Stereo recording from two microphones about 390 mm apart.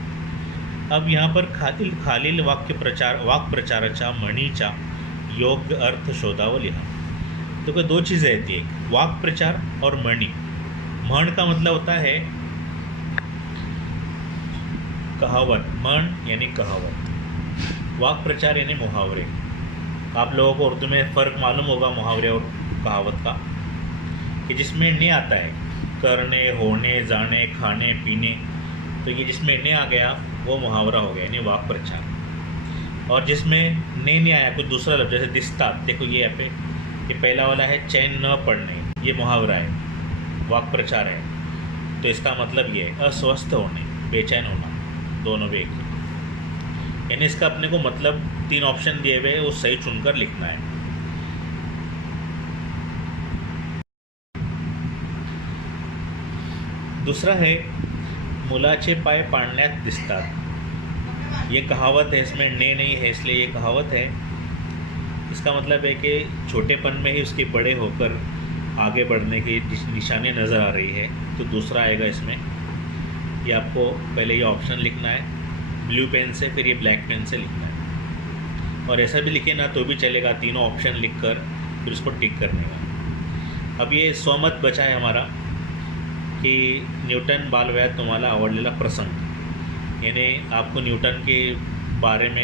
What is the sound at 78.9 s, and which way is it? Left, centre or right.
Speech, centre.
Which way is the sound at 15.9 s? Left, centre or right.
Centre.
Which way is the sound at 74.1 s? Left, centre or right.
Centre.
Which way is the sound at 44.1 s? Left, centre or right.
Centre.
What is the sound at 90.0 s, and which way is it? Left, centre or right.
Speech, centre.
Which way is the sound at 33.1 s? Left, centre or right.
Centre.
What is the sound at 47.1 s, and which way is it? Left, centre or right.
A man's voice, centre.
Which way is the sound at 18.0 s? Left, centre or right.
Centre.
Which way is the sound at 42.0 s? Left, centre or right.
Centre.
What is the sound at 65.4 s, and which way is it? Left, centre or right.
A man's voice, centre.